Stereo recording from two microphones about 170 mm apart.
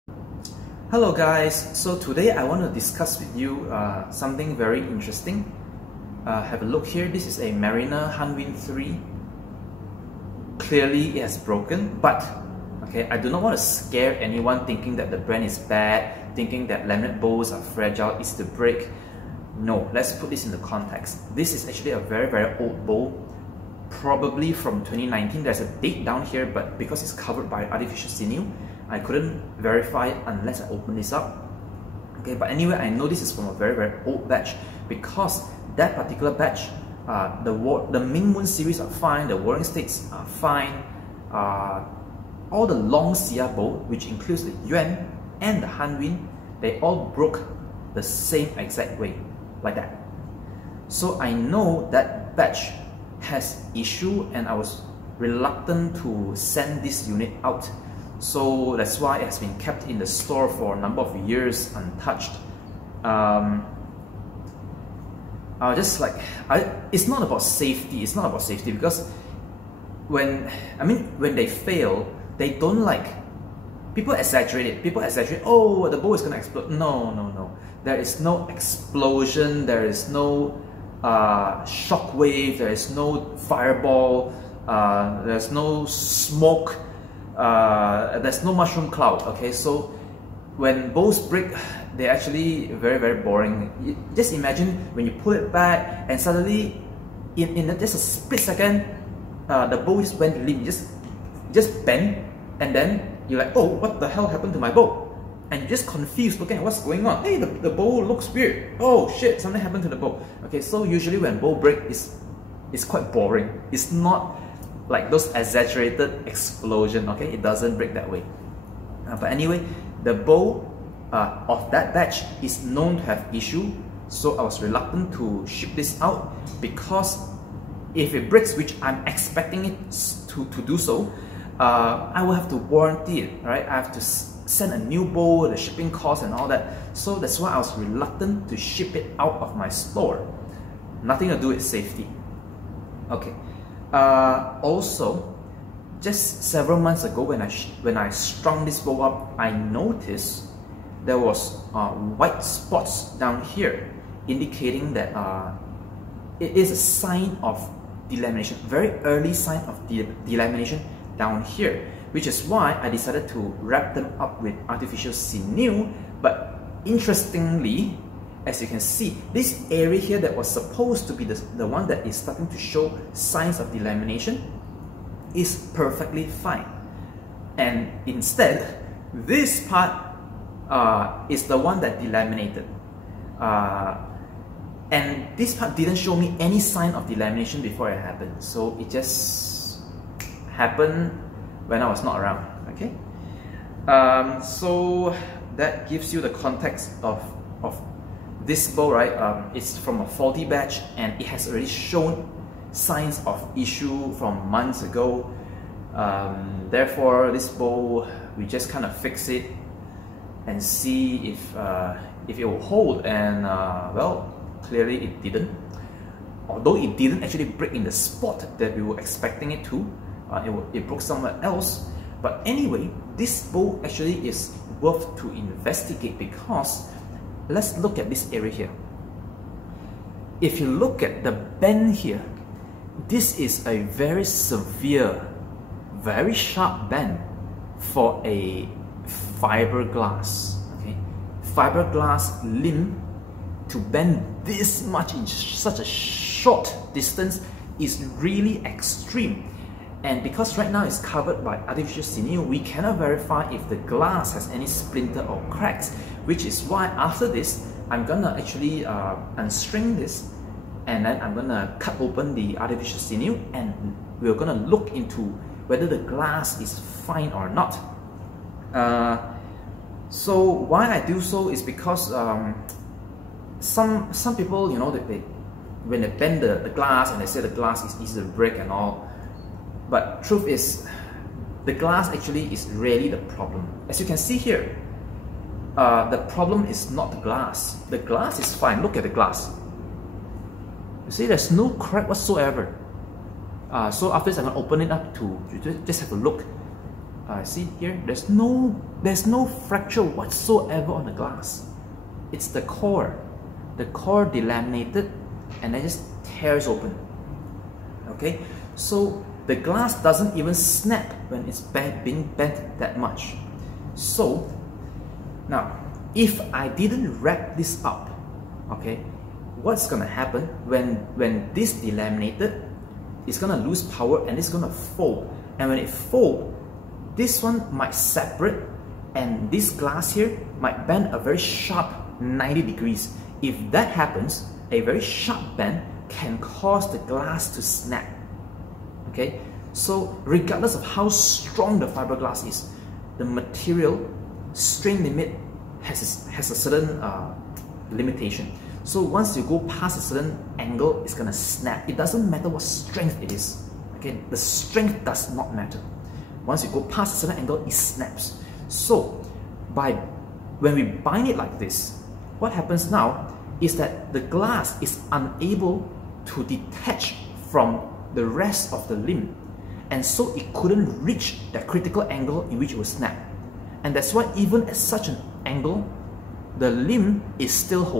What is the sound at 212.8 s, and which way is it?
A woman's voice, 15° left (ahead or behind).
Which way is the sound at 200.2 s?
15° left (ahead or behind).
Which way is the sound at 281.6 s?
15° left (ahead or behind).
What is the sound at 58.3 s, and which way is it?
Speech, 15° left (ahead or behind).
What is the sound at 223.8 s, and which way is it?
A woman's voice, 15° left (ahead or behind).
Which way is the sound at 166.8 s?
15° left (ahead or behind).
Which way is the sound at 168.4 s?
15° left (ahead or behind).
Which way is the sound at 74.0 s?
15° left (ahead or behind).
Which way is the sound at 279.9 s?
15° left (ahead or behind).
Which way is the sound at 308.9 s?
15° left (ahead or behind).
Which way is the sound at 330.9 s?
15° left (ahead or behind).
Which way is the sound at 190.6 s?
10° left (ahead or behind).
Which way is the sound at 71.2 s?
10° left (ahead or behind).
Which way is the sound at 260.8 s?
10° left (ahead or behind).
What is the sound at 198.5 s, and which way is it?
Speech, 15° left (ahead or behind).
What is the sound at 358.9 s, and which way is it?
A woman's voice, 15° left (ahead or behind).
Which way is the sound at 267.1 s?
10° left (ahead or behind).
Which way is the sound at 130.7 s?
15° left (ahead or behind).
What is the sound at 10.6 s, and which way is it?
Speech, 15° left (ahead or behind).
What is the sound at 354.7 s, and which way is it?
A woman's voice, 10° left (ahead or behind).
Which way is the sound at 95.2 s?
15° left (ahead or behind).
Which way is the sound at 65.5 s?
15° left (ahead or behind).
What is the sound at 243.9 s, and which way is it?
A woman's voice, 10° left (ahead or behind).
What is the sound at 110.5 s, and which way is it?
Speech, 15° left (ahead or behind).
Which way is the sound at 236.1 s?
10° left (ahead or behind).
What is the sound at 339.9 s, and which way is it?
Speech, 15° left (ahead or behind).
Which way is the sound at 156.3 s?
15° left (ahead or behind).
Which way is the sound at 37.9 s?
10° left (ahead or behind).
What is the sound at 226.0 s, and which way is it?
A woman's voice, 15° left (ahead or behind).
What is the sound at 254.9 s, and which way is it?
A woman's voice, 10° left (ahead or behind).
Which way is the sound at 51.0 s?
15° left (ahead or behind).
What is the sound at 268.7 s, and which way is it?
A woman's voice, 5° left (ahead or behind).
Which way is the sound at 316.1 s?
15° left (ahead or behind).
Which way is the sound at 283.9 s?
10° left (ahead or behind).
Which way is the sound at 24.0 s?
10° left (ahead or behind).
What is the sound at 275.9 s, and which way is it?
A woman's voice, 15° left (ahead or behind).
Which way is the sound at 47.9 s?
15° left (ahead or behind).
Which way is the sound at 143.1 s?
10° left (ahead or behind).